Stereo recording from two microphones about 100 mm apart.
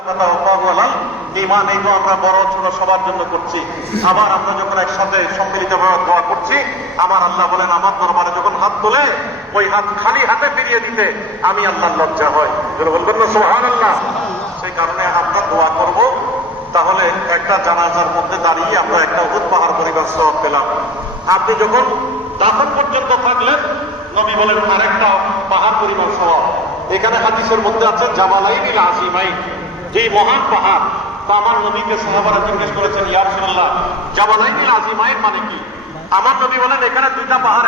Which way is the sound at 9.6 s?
25° right (ahead or behind).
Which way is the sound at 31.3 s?
65° right (ahead or behind).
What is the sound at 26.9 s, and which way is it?
A man's voice, 55° right (ahead or behind).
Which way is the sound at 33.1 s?
85° right.